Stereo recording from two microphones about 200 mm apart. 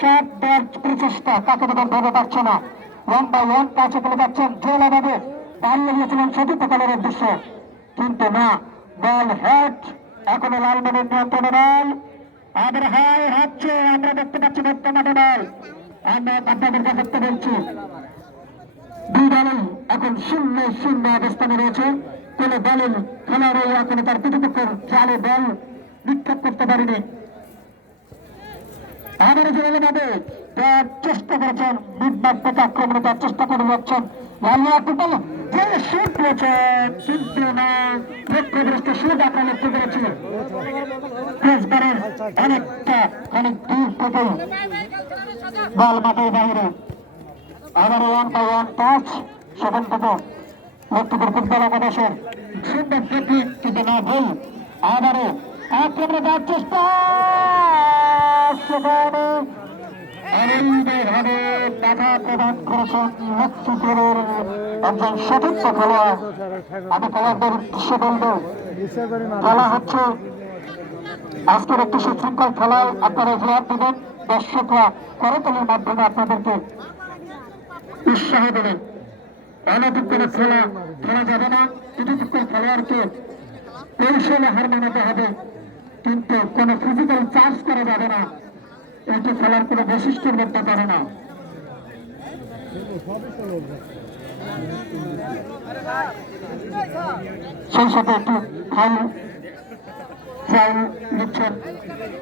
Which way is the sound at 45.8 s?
20° left (ahead or behind).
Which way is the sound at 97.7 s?
25° right (ahead or behind).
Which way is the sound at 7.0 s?
30° right (ahead or behind).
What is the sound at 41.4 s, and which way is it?
Speech, 50° right (ahead or behind).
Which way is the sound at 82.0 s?
60° right (ahead or behind).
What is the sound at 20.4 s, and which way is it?
A man's voice, 55° right (ahead or behind).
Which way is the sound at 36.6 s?
45° right (ahead or behind).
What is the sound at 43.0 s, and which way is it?
Speech, 30° right (ahead or behind).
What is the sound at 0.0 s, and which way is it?
Speech, 65° right (ahead or behind).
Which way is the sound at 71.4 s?
15° right (ahead or behind).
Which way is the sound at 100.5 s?
45° right (ahead or behind).